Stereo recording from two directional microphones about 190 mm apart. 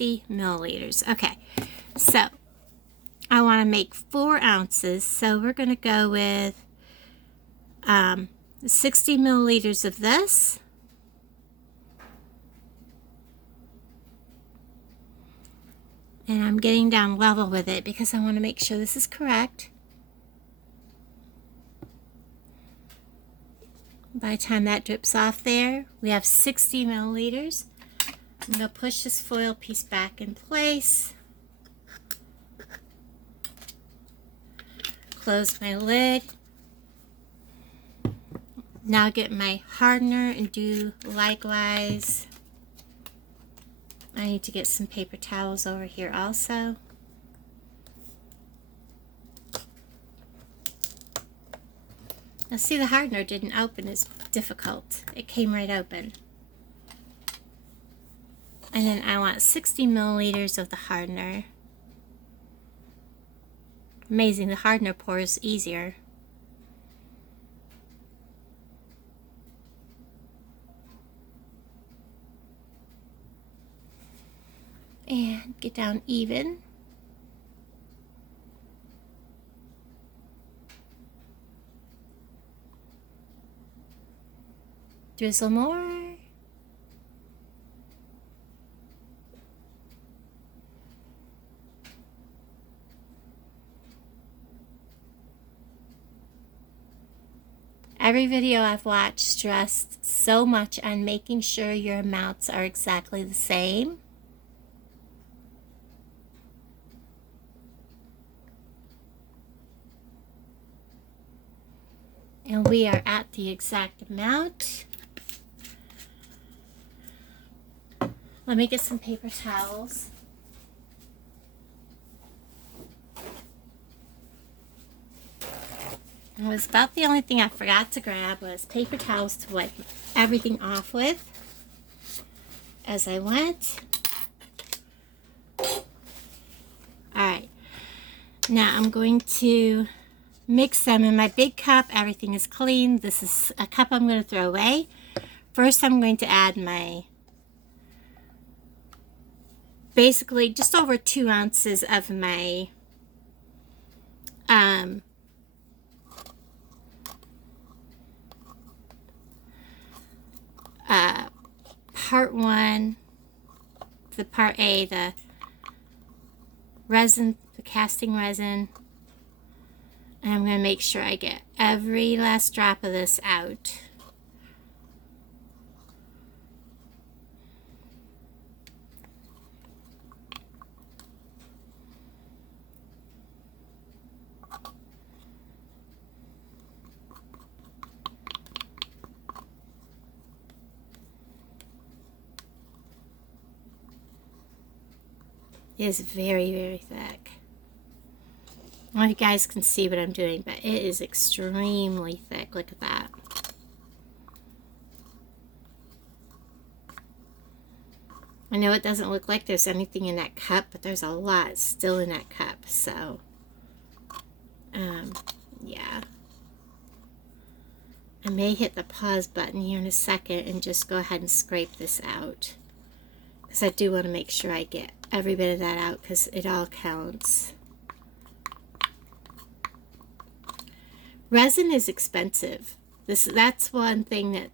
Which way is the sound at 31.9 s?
25° right (ahead or behind).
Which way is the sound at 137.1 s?
40° right (ahead or behind).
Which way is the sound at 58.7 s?
50° right (ahead or behind).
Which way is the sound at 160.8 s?
45° right (ahead or behind).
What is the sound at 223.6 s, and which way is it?
Speech, 35° right (ahead or behind).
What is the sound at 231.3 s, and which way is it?
Speech, 35° right (ahead or behind).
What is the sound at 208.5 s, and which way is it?
A woman's voice, 35° right (ahead or behind).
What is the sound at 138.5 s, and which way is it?
Speech, 45° right (ahead or behind).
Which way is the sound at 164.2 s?
40° right (ahead or behind).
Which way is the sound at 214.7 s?
35° right (ahead or behind).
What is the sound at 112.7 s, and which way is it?
Speech, 55° right (ahead or behind).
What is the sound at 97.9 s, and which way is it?
Speech, 50° right (ahead or behind).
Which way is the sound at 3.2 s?
50° right (ahead or behind).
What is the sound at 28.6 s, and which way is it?
A woman's voice, 45° right (ahead or behind).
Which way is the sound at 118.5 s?
50° right (ahead or behind).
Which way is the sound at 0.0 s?
50° right (ahead or behind).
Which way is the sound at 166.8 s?
45° right (ahead or behind).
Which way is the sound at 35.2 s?
45° right (ahead or behind).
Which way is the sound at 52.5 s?
45° right (ahead or behind).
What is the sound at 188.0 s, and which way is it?
Computer keyboard, 35° right (ahead or behind).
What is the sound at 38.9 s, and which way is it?
A woman's voice, 50° right (ahead or behind).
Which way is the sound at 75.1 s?
50° right (ahead or behind).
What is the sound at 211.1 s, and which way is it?
Speech, 35° right (ahead or behind).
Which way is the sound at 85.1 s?
50° right (ahead or behind).